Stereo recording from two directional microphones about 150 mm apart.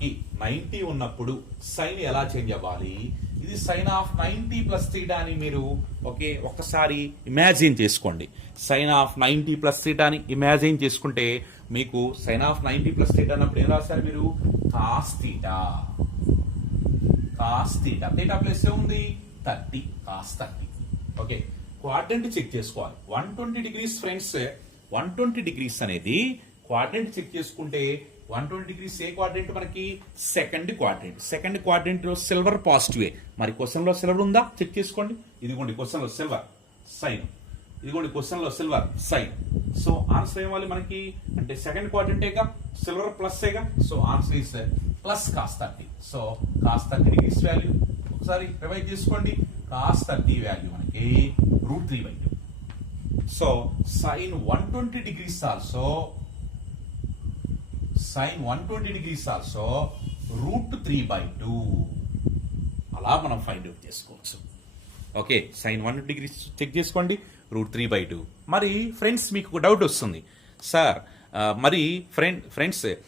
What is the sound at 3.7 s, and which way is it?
Speech, 20° right (ahead or behind).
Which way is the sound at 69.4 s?
Centre (ahead or behind).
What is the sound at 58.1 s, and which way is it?
Speech, 25° right (ahead or behind).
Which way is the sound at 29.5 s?
45° right (ahead or behind).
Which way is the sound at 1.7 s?
40° right (ahead or behind).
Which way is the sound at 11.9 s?
65° right (ahead or behind).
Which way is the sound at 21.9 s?
35° right (ahead or behind).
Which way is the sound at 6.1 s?
70° right (ahead or behind).